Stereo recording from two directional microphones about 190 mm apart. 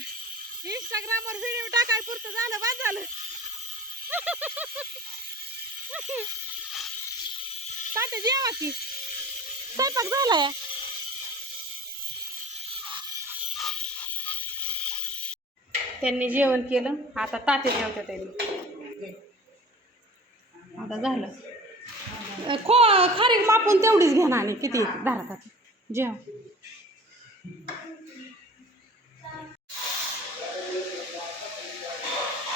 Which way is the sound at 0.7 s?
15° right (ahead or behind).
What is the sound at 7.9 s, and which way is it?
Speech, 15° right (ahead or behind).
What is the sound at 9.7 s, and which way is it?
Speech, 20° right (ahead or behind).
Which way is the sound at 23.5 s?
15° right (ahead or behind).